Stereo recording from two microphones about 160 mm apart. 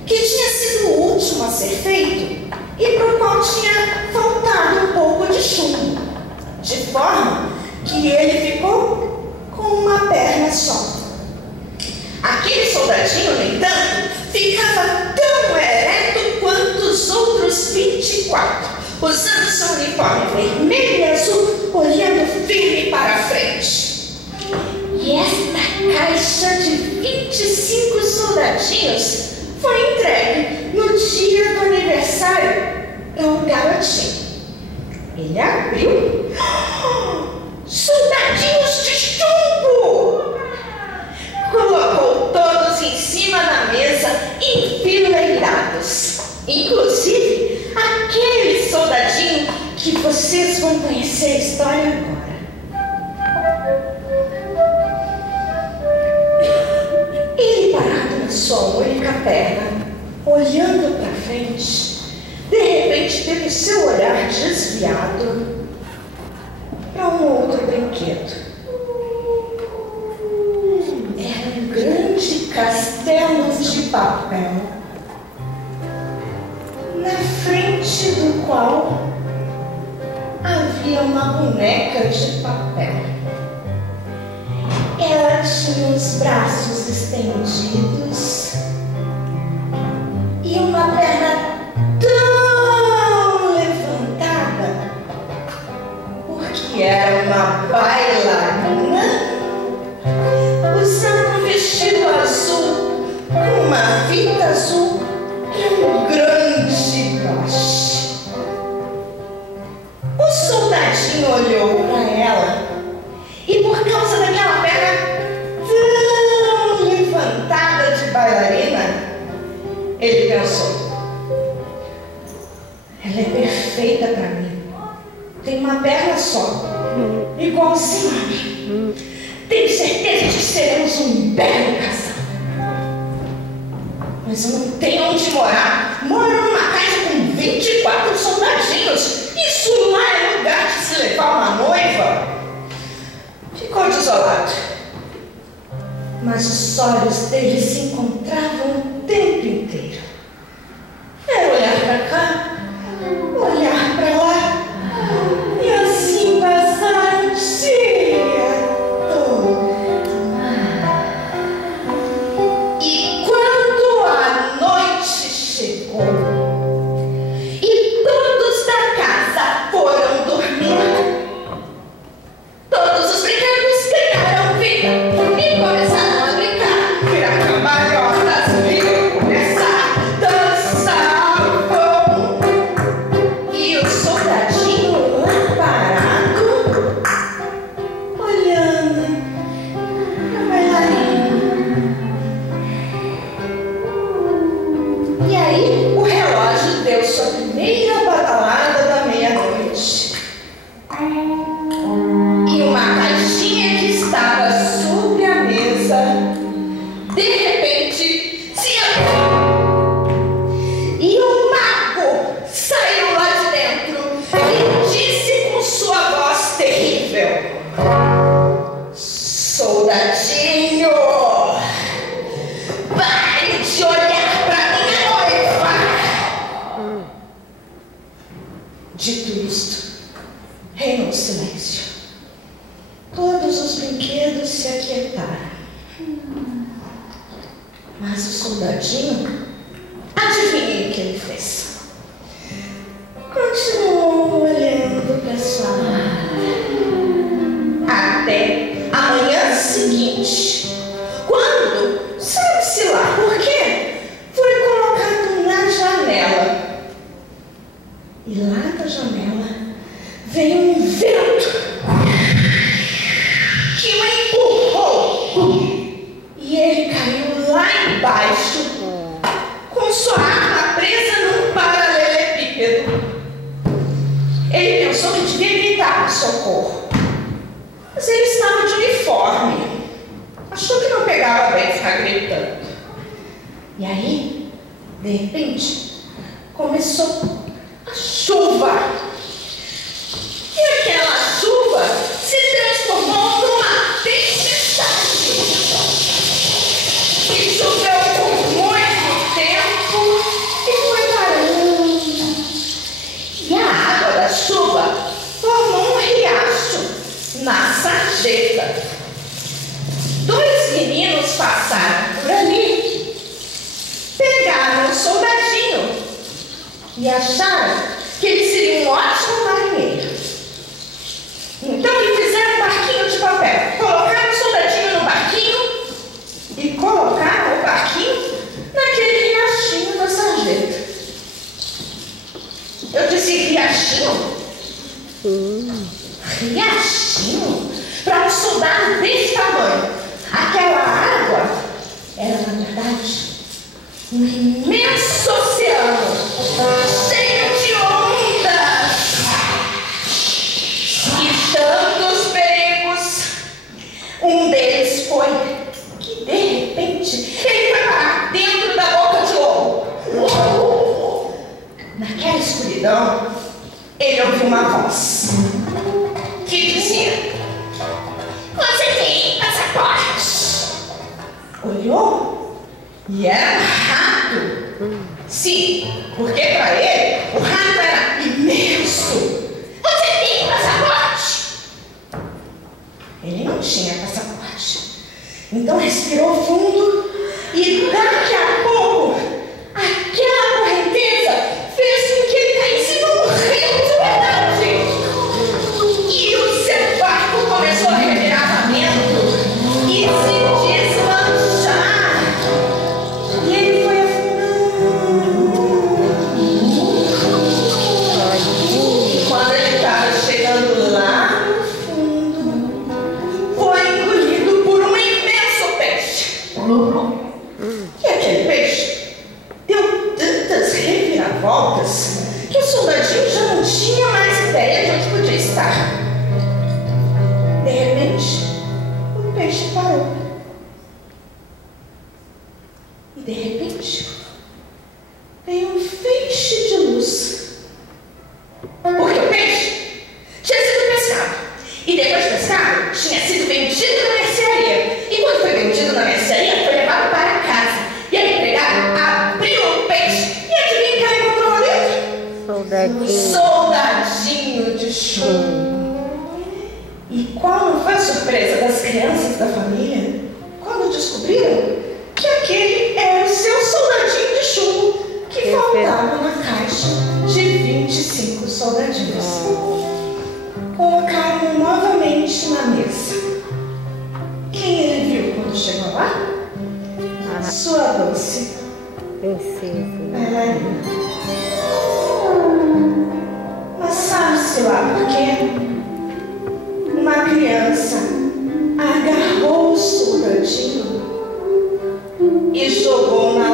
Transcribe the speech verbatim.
que tinha sido o último a ser feito e para o qual tinha faltado um pouco de chumbo, de forma que ele ficou com uma perna só. Aquele soldadinho, no entanto, ficava tão ereto quanto os outros vinte e quatro, usando seu uniforme vermelho e azul, olhando firme para a frente. E esta caixa de vinte e cinco soldadinhos foi entregue no dia do aniversário ao garotinho. Ele abriu. Soldadinhos de chumbo! Colocou todos em cima da mesa, enfileirados. Inclusive, aquele soldadinho que vocês vão conhecer a história agora. Ele parado na sua única perna, olhando para frente, de repente teve seu olhar desviado para um outro brinquedo. Era um grande castelo de papel, na frente do qual havia uma boneca de papel. Ela tinha os braços estendidos e uma perna tão levantada, porque era uma bailarina, usando um vestido azul com uma fita azul e um grande broche. O soldadinho olhou para ela e, por causa daquela perna tão levantada de bailarina, ele pensou: ela é perfeita para mim. Tem uma perna só, igualzinha a mim. Tenho certeza de que seremos um belo casal. Mas eu não tenho onde morar. Moro numa casa com vinte e quatro soldadinhos. Isso lá é lugar de se levar uma noiva. Ficou desolado. Mas os olhos dele se encontravam o tempo inteiro. Era olhar para cá, olhar para lá, e assim passaram o dia todo. E quando a noite chegou e todos da casa foram dormir, todos os brinquedos ganharam vida e começaram a brincar, virar cambalhotas, viram começar a dançar. E o soldadinho lá parado, olhando a bailarina. E aí o relógio deu sua primeira badalada da meia-noite. E uma caixinha que estava sobre a mesa, de repente, se abriu. E o mago saiu lá de dentro e disse com sua voz terrível: soldadinho, pare de olhar para minha noiva. Dito isto, reinou silêncio. Todos os brinquedos se aquietaram. Mas o soldadinho, adivinhem o que ele fez? Continuou olhando para sua mãe até a manhã seguinte, quando, sabe-se lá por quê, foi colocado na janela E lá da janela veio um vento que o empurrou. E ele caiu lá embaixo, com sua arma presa num paralelepípedo. Ele pensou que devia gritar por socorro, mas ele estava de uniforme. Achou que não pegava bem ficar gritando. E aí, de repente, começou a chuva. E aquela chuva se transformou numa tempestade. E choveu por muito tempo e foi parando. E a água da chuva formou um riacho na sarjeta. Dois meninos passaram por ali, pegaram um soldadinho e acharam que ele seria um ótimo marinheiro. Então eles fizeram um barquinho de papel, colocaram o soldadinho no barquinho e colocaram o barquinho naquele riachinho da sarjeta. Eu disse riachinho? Hum. Riachinho? Para um soldado desse tamanho. Aquela água era, na verdade, um imenso oceano, cheio de ondas e tantos perigos. Um deles foi que, de repente, ele foi parar dentro da boca de lobo. Naquela escuridão, ele ouviu uma voz que dizia: "Você tem passaporte?" Olhou e era um rato. Sim, porque para ele o rato era imenso. "Você tem passaporte?" Ele não tinha passaporte. Então respirou fundo e daqui a pouco aquela correnteza fez com que ele caísse num rio de verdade. E o seu barco começou a revirar para dentro e se desmanchar. E ele foi afundando. E quando ele estava chegando lá no fundo, foi engolido por um imenso peixe. E aquele peixe deu tantas reviravoltas que o soldadinho já não tinha mais ideia de onde podia estar. De repente, o peixe parou. E de repente, veio um feixe de luz. Porque o peixe tinha sido pescado. E depois de pescado, tinha sido vendido na mercearia. E quando foi vendido na mercearia, foi levado para casa. E a empregada abriu o peixe. E adivinha que ela encontrou lá dentro? Soldadinho. Um soldadinho de chumbo. E qual não foi a surpresa das crianças da família quando descobriram que aquele era o seu soldadinho de chumbo que faltava na caixa de vinte e cinco soldadinhos. Colocaram novamente na mesa. Quem ele viu quando chegou lá? A sua doce bailarina. Mas sabe-se lá por quê? Uma criança agarrou o soldadinho e jogou na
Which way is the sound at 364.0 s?
5° right (ahead or behind).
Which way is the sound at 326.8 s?
15° right (ahead or behind).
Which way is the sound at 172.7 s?
5° right (ahead or behind).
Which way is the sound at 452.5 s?
5° right (ahead or behind).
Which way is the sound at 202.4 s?
5° right (ahead or behind).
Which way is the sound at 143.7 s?
10° right (ahead or behind).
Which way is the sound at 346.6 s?
10° right (ahead or behind).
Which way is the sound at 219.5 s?
5° right (ahead or behind).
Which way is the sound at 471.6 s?
5° right (ahead or behind).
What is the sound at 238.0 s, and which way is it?
A man's voice, 5° right (ahead or behind).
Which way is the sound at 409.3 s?
5° right (ahead or behind).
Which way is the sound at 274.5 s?
5° right (ahead or behind).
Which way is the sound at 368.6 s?
5° right (ahead or behind).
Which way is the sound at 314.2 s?
5° right (ahead or behind).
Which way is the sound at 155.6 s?
5° right (ahead or behind).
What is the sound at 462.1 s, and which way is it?
Child singing, 10° right (ahead or behind).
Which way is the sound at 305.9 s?
5° right (ahead or behind).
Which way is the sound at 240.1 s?
5° right (ahead or behind).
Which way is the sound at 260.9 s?
5° right (ahead or behind).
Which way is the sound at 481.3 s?
5° right (ahead or behind).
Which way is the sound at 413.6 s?
5° right (ahead or behind).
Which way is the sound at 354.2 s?
5° right (ahead or behind).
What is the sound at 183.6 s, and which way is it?
Music, 5° right (ahead or behind).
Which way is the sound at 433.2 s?
5° right (ahead or behind).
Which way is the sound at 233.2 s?
5° right (ahead or behind).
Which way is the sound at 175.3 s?
5° right (ahead or behind).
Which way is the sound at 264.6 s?
5° right (ahead or behind).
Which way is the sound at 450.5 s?
5° right (ahead or behind).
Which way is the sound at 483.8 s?
5° right (ahead or behind).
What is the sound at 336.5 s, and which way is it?
A woman's voice, 5° right (ahead or behind).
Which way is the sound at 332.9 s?
5° right (ahead or behind).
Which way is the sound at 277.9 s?
5° right (ahead or behind).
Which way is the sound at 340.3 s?
10° right (ahead or behind).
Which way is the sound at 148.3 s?
5° right (ahead or behind).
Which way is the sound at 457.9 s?
5° right (ahead or behind).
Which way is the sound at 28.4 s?
5° right (ahead or behind).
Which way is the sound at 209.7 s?
30° right (ahead or behind).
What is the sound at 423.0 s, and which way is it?
Music, 5° right (ahead or behind).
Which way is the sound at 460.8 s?
5° right (ahead or behind).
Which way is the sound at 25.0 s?
5° right (ahead or behind).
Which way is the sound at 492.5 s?
5° right (ahead or behind).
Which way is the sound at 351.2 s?
5° right (ahead or behind).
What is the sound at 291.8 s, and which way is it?
Choir, 10° right (ahead or behind).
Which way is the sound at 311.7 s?
10° right (ahead or behind).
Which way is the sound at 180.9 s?
5° right (ahead or behind).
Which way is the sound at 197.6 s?
5° right (ahead or behind).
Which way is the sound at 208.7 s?
5° right (ahead or behind).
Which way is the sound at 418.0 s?
5° right (ahead or behind).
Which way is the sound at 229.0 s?
5° right (ahead or behind).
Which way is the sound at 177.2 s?
5° right (ahead or behind).